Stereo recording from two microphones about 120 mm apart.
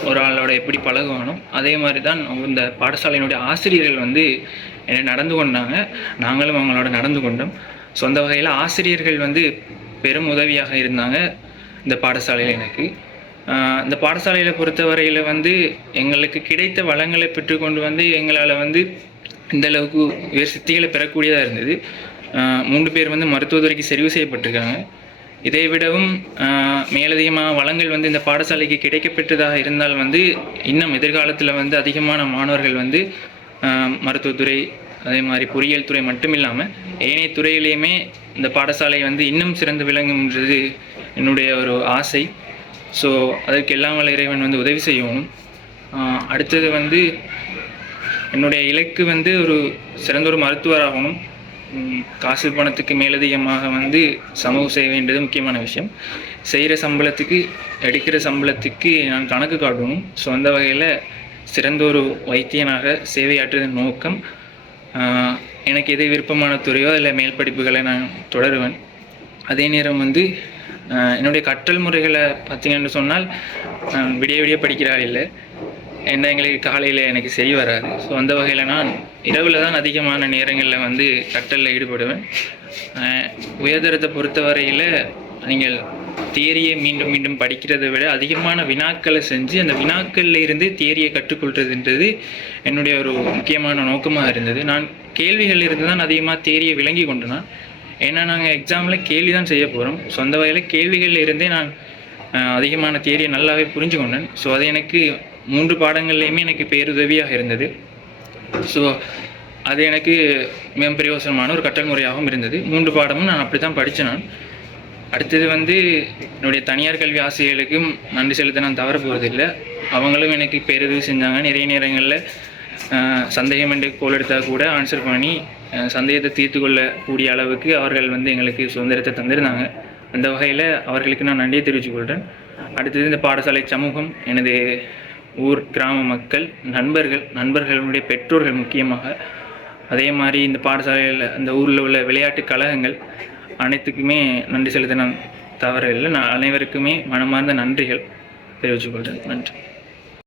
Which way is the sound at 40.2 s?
45° right (ahead or behind).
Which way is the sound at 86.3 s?
40° right (ahead or behind).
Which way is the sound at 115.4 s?
30° right (ahead or behind).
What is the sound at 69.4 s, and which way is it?
A man's voice, 40° right (ahead or behind).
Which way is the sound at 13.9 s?
35° right (ahead or behind).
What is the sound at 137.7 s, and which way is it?
Speech, 45° right (ahead or behind).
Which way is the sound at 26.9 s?
35° right (ahead or behind).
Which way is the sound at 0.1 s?
35° right (ahead or behind).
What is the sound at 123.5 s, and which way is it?
Speech, 30° right (ahead or behind).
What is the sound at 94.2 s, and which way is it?
A man's voice, 35° right (ahead or behind).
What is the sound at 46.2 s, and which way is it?
A man's voice, 45° right (ahead or behind).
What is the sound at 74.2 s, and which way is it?
A man's voice, 35° right (ahead or behind).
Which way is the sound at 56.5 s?
40° right (ahead or behind).